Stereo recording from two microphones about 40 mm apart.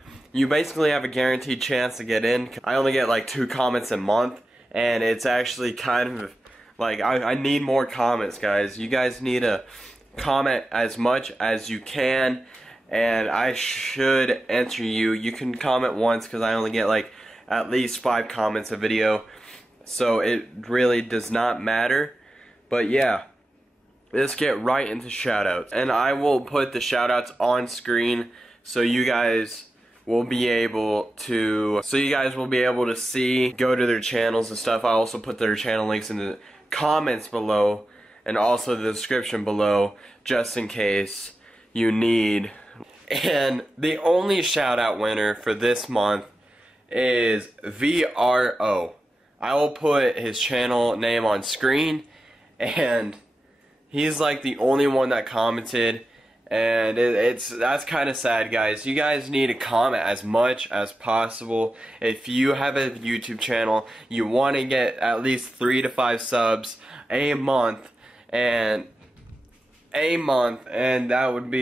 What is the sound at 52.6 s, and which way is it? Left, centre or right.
Speech, right.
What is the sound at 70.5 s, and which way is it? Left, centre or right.
Speech, right.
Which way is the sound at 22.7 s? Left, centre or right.
Left.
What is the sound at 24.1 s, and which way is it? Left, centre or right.
Speech, centre.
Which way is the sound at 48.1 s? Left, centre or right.
Centre.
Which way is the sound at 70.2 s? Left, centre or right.
Centre.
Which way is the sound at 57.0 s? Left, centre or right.
Right.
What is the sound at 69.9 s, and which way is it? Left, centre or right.
Speech, centre.